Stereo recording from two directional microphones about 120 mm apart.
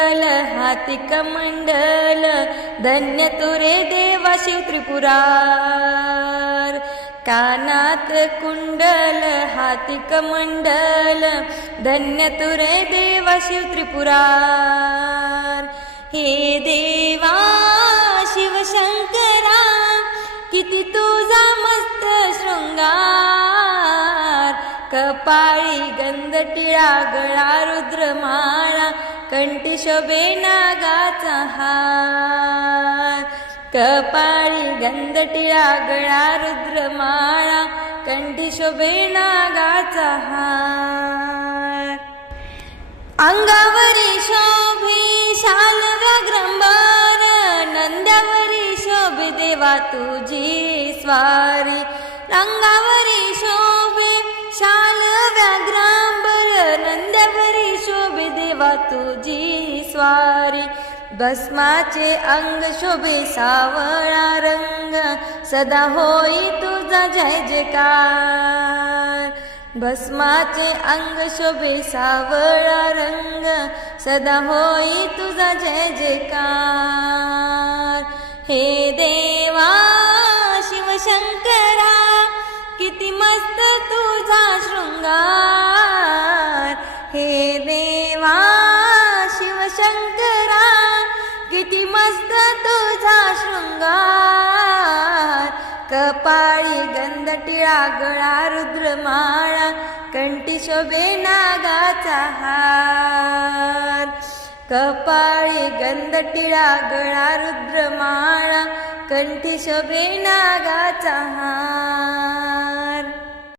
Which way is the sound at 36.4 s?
45° right (ahead or behind).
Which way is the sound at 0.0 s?
40° right (ahead or behind).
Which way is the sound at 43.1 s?
25° right (ahead or behind).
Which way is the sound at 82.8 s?
50° right (ahead or behind).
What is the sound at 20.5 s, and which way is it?
Music, 40° right (ahead or behind).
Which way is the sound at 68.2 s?
35° right (ahead or behind).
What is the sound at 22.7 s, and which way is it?
Music, 45° right (ahead or behind).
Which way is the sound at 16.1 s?
55° right (ahead or behind).